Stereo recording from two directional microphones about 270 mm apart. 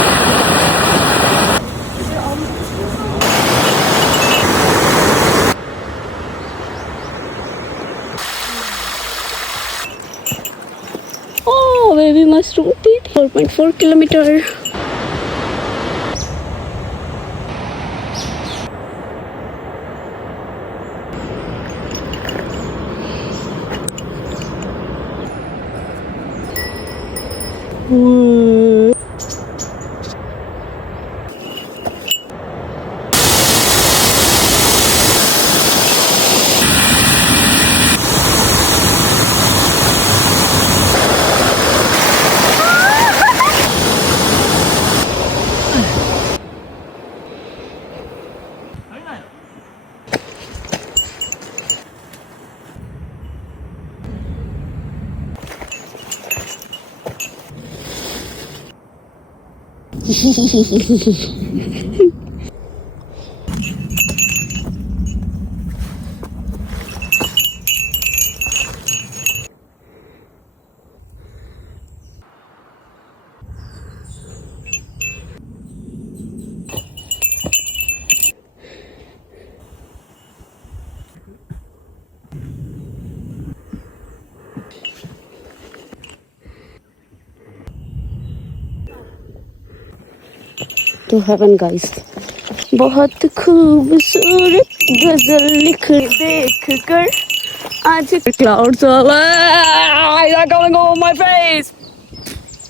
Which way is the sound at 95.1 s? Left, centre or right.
Right.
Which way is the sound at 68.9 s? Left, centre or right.
Centre.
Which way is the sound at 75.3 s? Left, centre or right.
Centre.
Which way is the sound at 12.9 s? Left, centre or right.
Centre.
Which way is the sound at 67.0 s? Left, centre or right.
Centre.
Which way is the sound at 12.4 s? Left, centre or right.
Centre.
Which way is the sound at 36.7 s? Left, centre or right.
Centre.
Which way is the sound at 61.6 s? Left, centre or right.
Centre.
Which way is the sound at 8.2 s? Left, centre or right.
Centre.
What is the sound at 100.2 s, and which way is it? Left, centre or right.
Speech, centre.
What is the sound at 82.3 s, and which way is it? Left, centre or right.
Vehicle, centre.